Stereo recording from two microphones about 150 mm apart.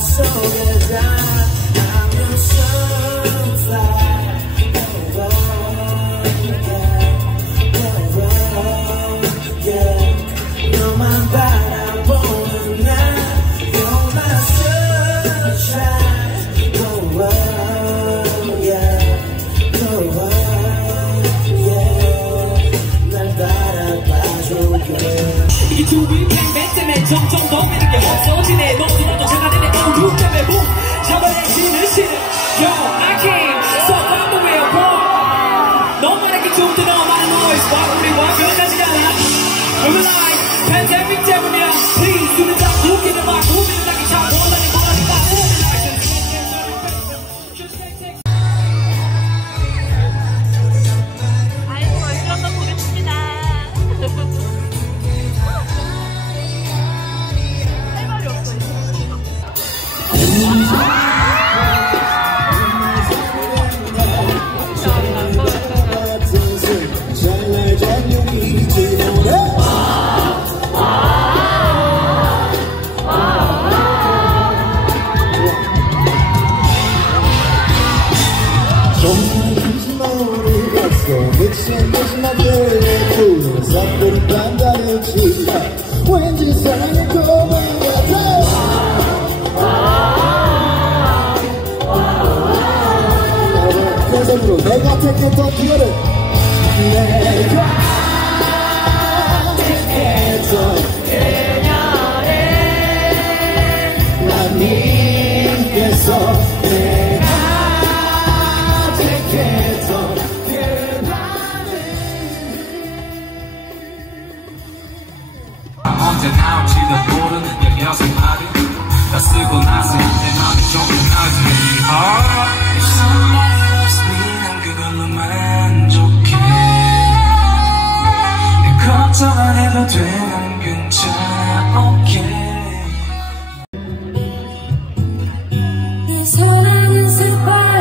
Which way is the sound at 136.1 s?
40° right (ahead or behind).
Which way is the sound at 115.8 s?
20° right (ahead or behind).